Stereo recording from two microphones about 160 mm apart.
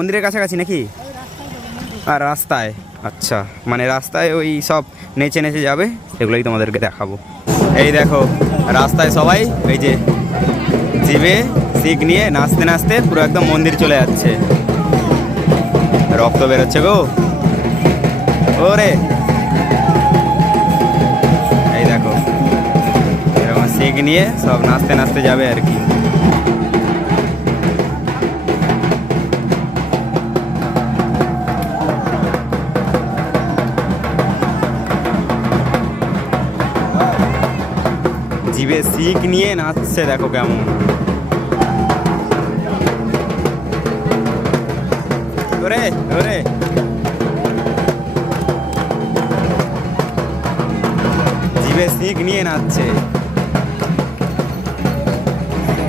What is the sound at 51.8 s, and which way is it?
Speech, 10° left (ahead or behind).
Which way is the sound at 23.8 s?
5° right (ahead or behind).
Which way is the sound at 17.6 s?
70° right (ahead or behind).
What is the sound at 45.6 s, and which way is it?
Speech, 5° left (ahead or behind).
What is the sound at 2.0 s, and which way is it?
Speech, 10° right (ahead or behind).